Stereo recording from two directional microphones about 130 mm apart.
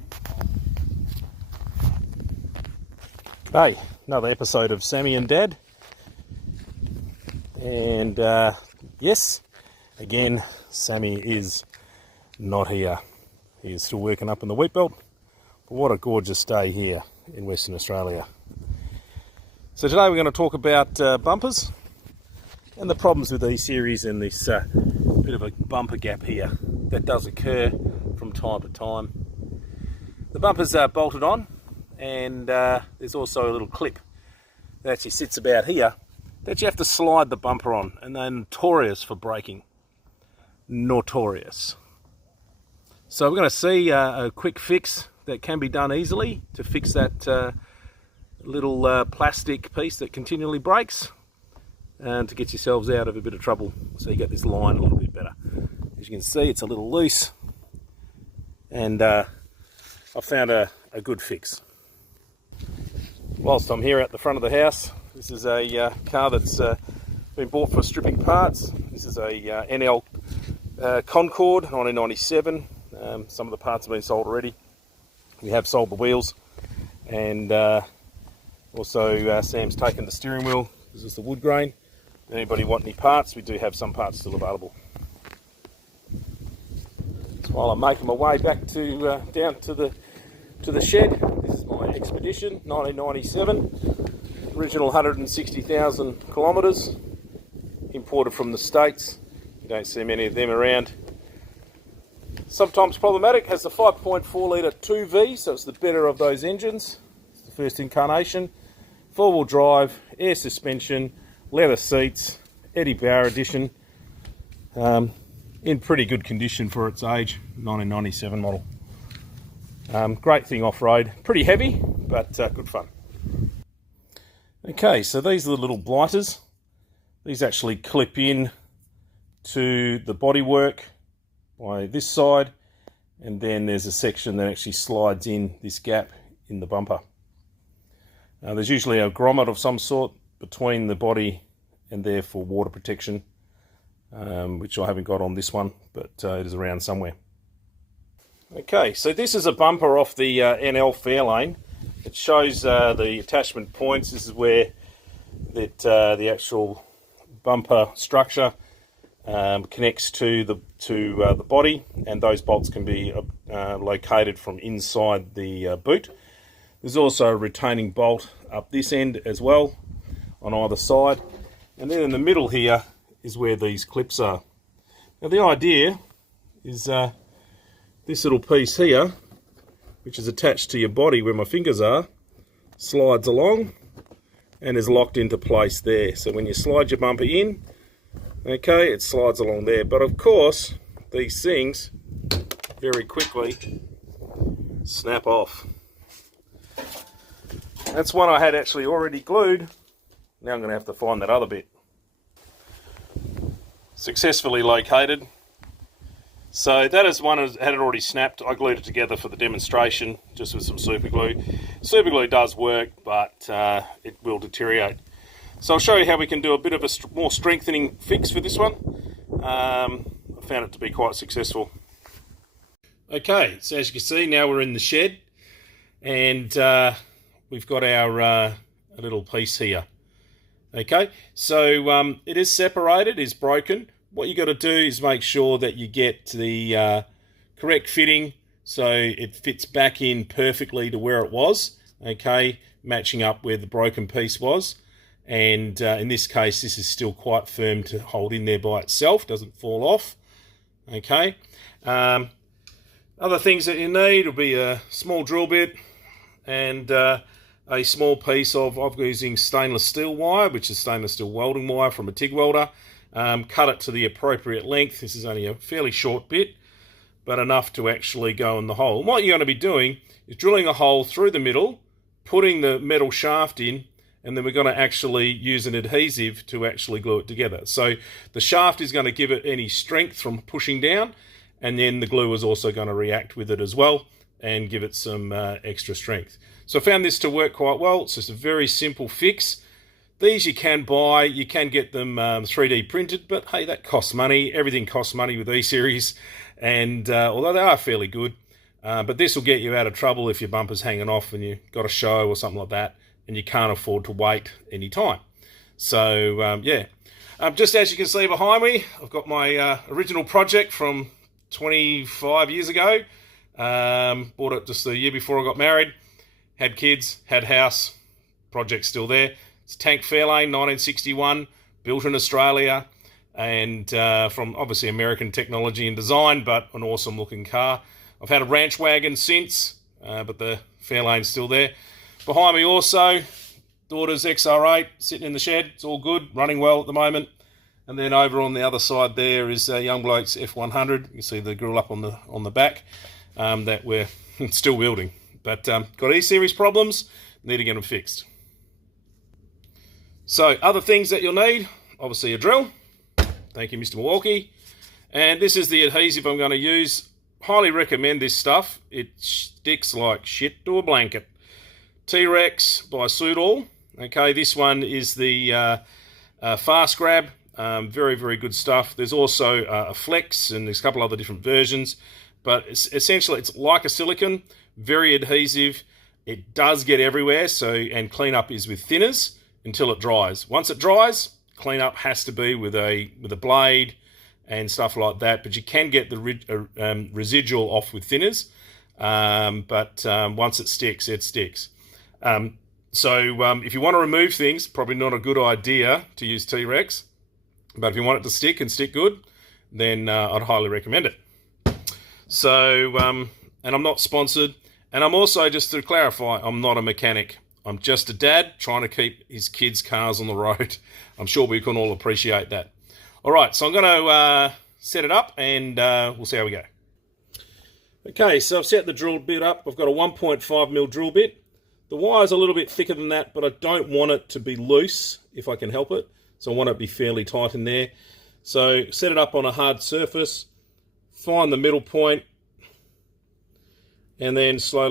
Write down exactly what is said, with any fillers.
Hey, another episode of Sammy and Dad. And uh, yes, again, Sammy is not here. He is still working up in the wheat belt. But what a gorgeous day here in Western Australia. So today we're going to talk about uh, bumpers and the problems with these series and this uh, bit of a bumper gap here that does occur from time to time. The bumpers are bolted on, and uh, there's also a little clip that actually sits about here that you have to slide the bumper on, and they're notorious for breaking. Notorious. So we're going to see uh, a quick fix that can be done easily to fix that uh, little uh, plastic piece that continually breaks, and to get yourselves out of a bit of trouble so you get this line a little bit better. As you can see, it's a little loose, and uh, I've found a, a good fix. Whilst I'm here at the front of the house, this is a uh, car that's uh, been bought for stripping parts. This is a uh, N L uh, Concord nineteen ninety-seven. Um, some of the parts have been sold already. We have sold the wheels, and uh, also uh, Sam's taken the steering wheel. This is the wood grain. If anybody want any parts, we do have some parts still available. So while I'm making my way back to uh, down to the to the shed, this is my Expedition nineteen ninety-seven, original one hundred sixty thousand kilometres, imported from the States. You don't see many of them around. Sometimes problematic. Has the five point four litre two V, so it's the better of those engines. It's the first incarnation. Four-wheel drive, air suspension, leather seats, Eddie Bauer edition. Um, in pretty good condition for its age, nineteen ninety-seven model. Um, great thing off-road. Pretty heavy, but uh, good fun. Okay, so these are the little blighters. These actually clip in to the bodywork by this side, and then there's a section that actually slides in this gap in the bumper. Uh, there's usually a grommet of some sort between the body and there for water protection, um, which I haven't got on this one, but uh, it is around somewhere. Okay, so this is a bumper off the uh, N L Fairlane. It shows uh, the attachment points. This is where that uh, the actual bumper structure um, connects to the to uh, the body, and those bolts can be uh, located from inside the uh, boot. There's also a retaining bolt up this end as well on either side, and then in the middle here is where these clips are. Now the idea is uh, this little piece here, which is attached to your body where my fingers are, slides along and is locked into place there. So when you slide your bumper in, okay, it slides along there. But of course, these things very quickly snap off. That's one I had actually already glued. Now I'm going to have to find that other bit. Successfully located. So that is one that had it already snapped. I glued it together for the demonstration, just with some super glue. Super glue does work, but uh, it will deteriorate. So I'll show you how we can do a bit of a st more strengthening fix for this one. Um, I found it to be quite successful. Okay, so as you can see, now we're in the shed, and uh, we've got our uh, a little piece here. Okay, so um, it is separated, it's broken. What you got to do is make sure that you get the uh, correct fitting so it fits back in perfectly to where it was. Okay, matching up where the broken piece was. And uh, in this case, this is still quite firm to hold in there by itself, doesn't fall off. Okay. Um, other things that you need will be a small drill bit and uh, a small piece of, I'm using stainless steel wire, which is stainless steel welding wire from a TIG welder. Um, cut it to the appropriate length. This is only a fairly short bit, but enough to actually go in the hole. And what you're going to be doing is drilling a hole through the middle, putting the metal shaft in, and then we're going to actually use an adhesive to actually glue it together. So the shaft is going to give it any strength from pushing down, and then the glue is also going to react with it as well and give it some uh, extra strength. So I found this to work quite well. It's just a very simple fix. These you can buy, you can get them um, three D printed, but hey, that costs money. Everything costs money with E-Series, and uh, although they are fairly good, uh, but this will get you out of trouble if your bumper's hanging off and you've got a show or something like that, and you can't afford to wait any time. So um, yeah, um, just as you can see behind me, I've got my uh, original project from twenty-five years ago. Um, bought it just the year before I got married, had kids, had house, project's still there. It's Tank Fairlane, nineteen sixty-one, built in Australia, and uh, from obviously American technology and design, but an awesome looking car. I've had a ranch wagon since, uh, but the Fairlane's still there. Behind me also, daughter's X R eight sitting in the shed. It's all good, running well at the moment. And then over on the other side there is uh, young bloke's F one hundred. You can see the grill up on the on the back um, that we're still building. But um, got E-Series problems, need to get them fixed. So other things that you'll need, obviously a drill. Thank you, Mister Milwaukee. And this is the adhesive I'm going to use. Highly recommend this stuff. It sticks like shit to a blanket. T-Rex by Sudol. Okay, this one is the uh, uh, Fast Grab. Um, very, very good stuff. There's also uh, a Flex, and there's a couple other different versions. But it's, essentially, it's like a silicone, very adhesive. It does get everywhere, so and cleanup is with thinners until it dries. Once it dries, cleanup has to be with a with a blade and stuff like that. But you can get the re um, residual off with thinners. Um, but um, once it sticks, it sticks. Um, so um, if you want to remove things, probably not a good idea to use T-Rex. But if you want it to stick and stick good, then uh, I'd highly recommend it. So, um, and I'm not sponsored. And I'm also, just to clarify, I'm not a mechanic. I'm just a dad trying to keep his kids' cars on the road. I'm sure we can all appreciate that. All right, so I'm going to uh, set it up, and uh, we'll see how we go. Okay, so I've set the drill bit up. I've got a one point five mil drill bit. The wire's a little bit thicker than that, but I don't want it to be loose if I can help it. So I want it to be fairly tight in there. So set it up on a hard surface, find the middle point, and then slowly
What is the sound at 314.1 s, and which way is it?
Speech, 5° left (ahead or behind).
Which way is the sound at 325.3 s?
35° left (ahead or behind).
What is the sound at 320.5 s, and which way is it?
Speech, 30° left (ahead or behind).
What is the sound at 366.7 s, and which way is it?
Speech, 25° left (ahead or behind).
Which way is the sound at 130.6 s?
25° left (ahead or behind).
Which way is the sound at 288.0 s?
40° left (ahead or behind).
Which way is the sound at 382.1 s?
35° left (ahead or behind).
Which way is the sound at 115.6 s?
10° left (ahead or behind).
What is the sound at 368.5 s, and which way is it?
Speech, 40° left (ahead or behind).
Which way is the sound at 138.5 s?
15° left (ahead or behind).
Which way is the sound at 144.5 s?
15° left (ahead or behind).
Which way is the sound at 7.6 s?
25° left (ahead or behind).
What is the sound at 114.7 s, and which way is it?
Speech, 30° left (ahead or behind).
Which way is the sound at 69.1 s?
20° left (ahead or behind).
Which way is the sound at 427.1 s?
35° left (ahead or behind).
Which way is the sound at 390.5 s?
40° left (ahead or behind).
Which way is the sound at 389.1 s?
30° left (ahead or behind).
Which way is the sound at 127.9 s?
20° left (ahead or behind).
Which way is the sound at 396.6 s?
25° left (ahead or behind).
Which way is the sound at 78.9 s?
20° left (ahead or behind).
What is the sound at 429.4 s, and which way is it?
Speech, 35° left (ahead or behind).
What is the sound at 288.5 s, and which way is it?
Speech, 30° left (ahead or behind).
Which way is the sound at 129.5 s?
15° left (ahead or behind).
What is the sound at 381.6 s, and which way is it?
Speech, 25° left (ahead or behind).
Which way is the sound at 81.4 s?
15° left (ahead or behind).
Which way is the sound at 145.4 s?
5° left (ahead or behind).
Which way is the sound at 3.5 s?
30° left (ahead or behind).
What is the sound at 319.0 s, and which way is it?
Speech, 15° left (ahead or behind).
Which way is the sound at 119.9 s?
10° left (ahead or behind).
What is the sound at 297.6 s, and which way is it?
A man's voice, 35° left (ahead or behind).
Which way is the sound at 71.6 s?
15° left (ahead or behind).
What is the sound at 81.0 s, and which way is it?
Speech, 35° left (ahead or behind).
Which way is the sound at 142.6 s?
5° left (ahead or behind).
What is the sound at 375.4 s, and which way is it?
Speech, 35° left (ahead or behind).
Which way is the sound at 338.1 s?
35° left (ahead or behind).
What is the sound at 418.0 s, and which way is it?
Speech, 45° left (ahead or behind).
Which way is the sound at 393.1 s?
20° left (ahead or behind).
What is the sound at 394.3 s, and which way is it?
Speech, 35° left (ahead or behind).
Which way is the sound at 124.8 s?
5° left (ahead or behind).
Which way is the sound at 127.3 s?
5° left (ahead or behind).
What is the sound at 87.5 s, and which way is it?
Speech, 30° left (ahead or behind).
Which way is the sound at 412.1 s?
35° left (ahead or behind).